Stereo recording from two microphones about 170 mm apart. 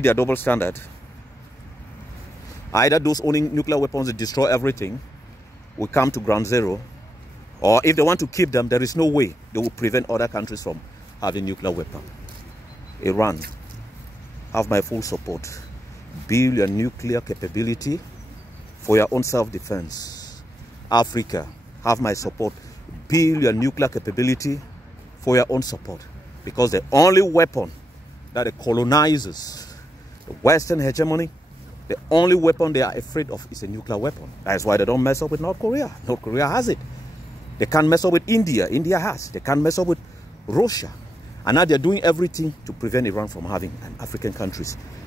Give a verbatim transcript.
Their double standard. Either those owning nuclear weapons destroy everything, will come to ground zero, or if they want to keep them, there is no way they will prevent other countries from having nuclear weapons. Iran, have my full support. Build your nuclear capability for your own self-defense. Africa, have my support. Build your nuclear capability for your own support. Because the only weapon that the colonizers, the Western hegemony, the only weapon they are afraid of is a nuclear weapon. That's why they don't mess up with North Korea. North Korea has it. They can't mess up with India. India has. They can't mess up with Russia. And now they're doing everything to prevent Iran from having an African countries.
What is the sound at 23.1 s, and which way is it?
Speech, 20° left (ahead or behind).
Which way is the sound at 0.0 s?
15° left (ahead or behind).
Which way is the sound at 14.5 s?
15° left (ahead or behind).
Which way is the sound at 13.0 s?
20° left (ahead or behind).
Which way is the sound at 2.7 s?
20° left (ahead or behind).